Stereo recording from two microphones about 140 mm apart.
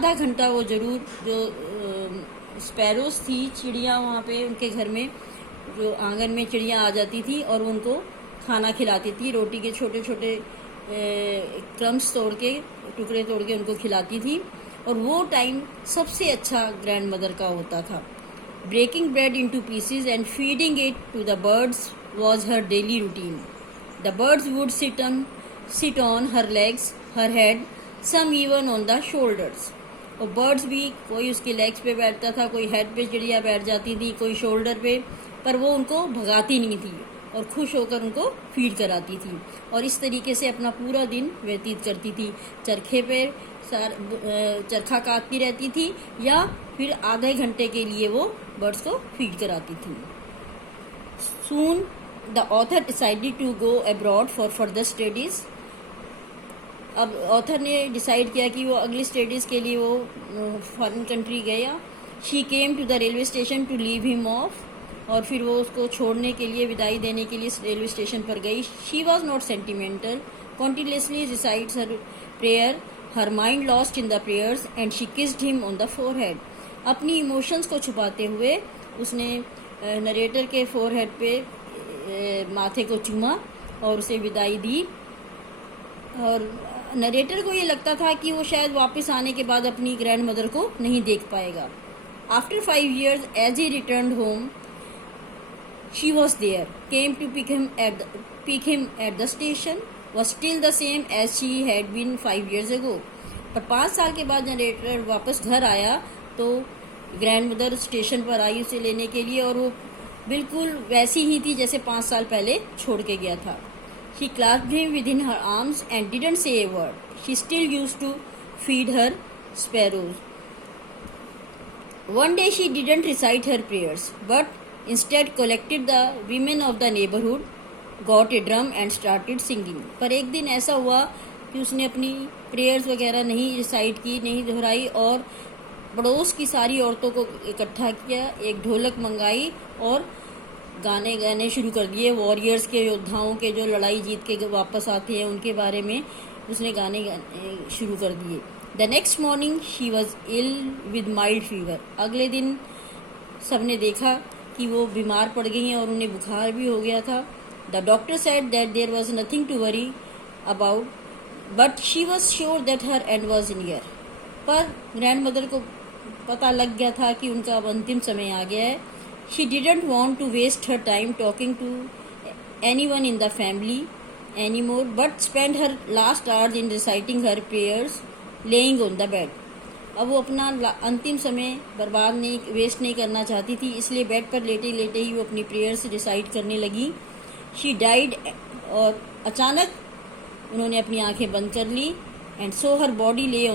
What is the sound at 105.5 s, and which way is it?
Speech, 75° right (ahead or behind).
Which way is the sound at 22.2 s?
90° right.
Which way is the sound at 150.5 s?
75° right (ahead or behind).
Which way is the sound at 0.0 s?
90° right.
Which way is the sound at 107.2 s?
80° right.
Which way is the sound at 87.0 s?
80° right.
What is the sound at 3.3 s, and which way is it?
A woman's voice, 90° right.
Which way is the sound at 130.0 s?
80° right.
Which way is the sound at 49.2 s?
90° right.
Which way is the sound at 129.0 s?
90° right.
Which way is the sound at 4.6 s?
90° right.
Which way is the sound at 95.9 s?
90° right.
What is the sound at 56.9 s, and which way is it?
A woman's voice, 90° right.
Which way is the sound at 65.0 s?
85° right.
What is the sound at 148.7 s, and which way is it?
Speech, 70° right (ahead or behind).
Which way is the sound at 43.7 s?
90° right.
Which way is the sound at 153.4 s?
80° right.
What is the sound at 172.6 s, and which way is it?
A woman's voice, 70° right (ahead or behind).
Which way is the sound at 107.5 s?
80° right.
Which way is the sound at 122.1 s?
90° right.